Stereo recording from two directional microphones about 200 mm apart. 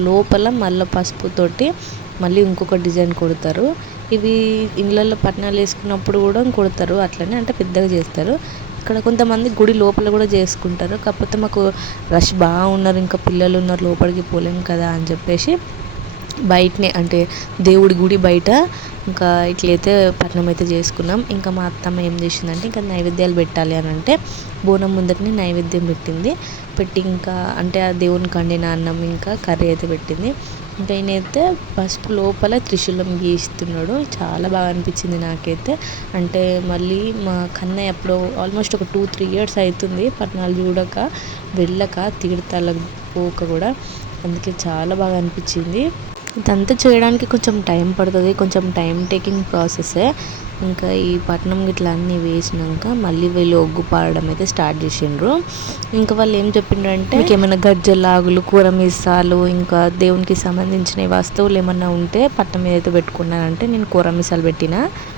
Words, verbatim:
లోపల మళ్ళీ పసుపుతోటి మళ్ళీ ఇంకొక డిజైన్ కొడతారు. ఇవి ఇళ్ళల్లో పట్నాలు వేసుకున్నప్పుడు కూడా కొడతారు అట్లనే, అంటే పెద్దగా చేస్తారు. ఇక్కడ కొంతమంది గుడి లోపల కూడా చేసుకుంటారు. కాకపోతే మాకు రష్ బాగా ఉన్నారు, ఇంకా పిల్లలు ఉన్నారు, లోపలికి పోలేము కదా అని చెప్పేసి బయటనే అంటే దేవుడి గుడి బయట ఇంకా ఇట్లయితే పట్నం అయితే చేసుకున్నాం. ఇంకా మా అత్తమ్మ ఏం చేసిందంటే ఇంకా నైవేద్యాలు పెట్టాలి అని అంటే బోనం ముందరని నైవేద్యం పెట్టింది. పెట్టి ఇంకా అంటే ఆ దేవునికి వండిన అన్నం ఇంకా కర్రీ అయితే పెట్టింది. ఇంకా ఈయనైతే పసుపు లోపల త్రిశూలం గీస్తున్నాడు. చాలా బాగా అనిపించింది నాకైతే. అంటే మళ్ళీ మా కన్నయ్య ఎప్పుడో ఆల్మోస్ట్ ఒక టూ త్రీ ఇయర్స్ అవుతుంది పట్నాలు చూడక వెళ్ళక తీర్థాలకు పోక కూడా, అందుకే చాలా బాగా అనిపించింది. ఇదంతా చేయడానికి కొంచెం టైం పడుతుంది, కొంచెం టైం టేకింగ్ ప్రాసెస్సే. ఇంకా ఈ పట్నం ఇట్లా అన్నీ వేసినాక మళ్ళీ వీళ్ళు ఒగ్గు పాడడం అయితే స్టార్ట్ చేసిండ్రు. ఇంకా వాళ్ళు ఏం చెప్పిండ్రంటే మీకు ఏమైనా గజ్జలాగులు, కూర మీసాలు, ఇంకా దేవునికి సంబంధించిన వస్తువులు ఏమన్నా ఉంటే పట్నం మీద అయితే పెట్టుకున్నానంటే నేను కూర మీసాలు పెట్టిన.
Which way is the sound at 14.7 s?
45° right (ahead or behind).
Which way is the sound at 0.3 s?
40° right (ahead or behind).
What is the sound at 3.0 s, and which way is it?
Speech, 40° right (ahead or behind).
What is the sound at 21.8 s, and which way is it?
Speech, 45° right (ahead or behind).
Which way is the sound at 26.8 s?
45° right (ahead or behind).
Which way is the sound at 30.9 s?
40° right (ahead or behind).